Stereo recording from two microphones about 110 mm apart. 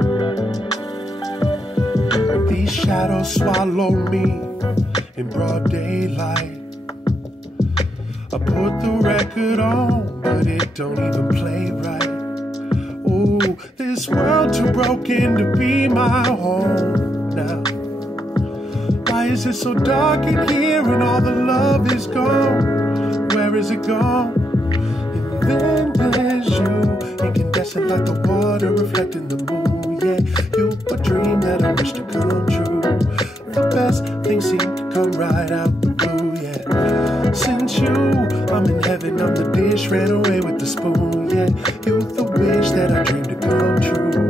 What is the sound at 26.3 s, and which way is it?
Music, 5° right (ahead or behind).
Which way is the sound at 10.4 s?
Centre (ahead or behind).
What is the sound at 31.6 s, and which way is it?
Music, 35° left (ahead or behind).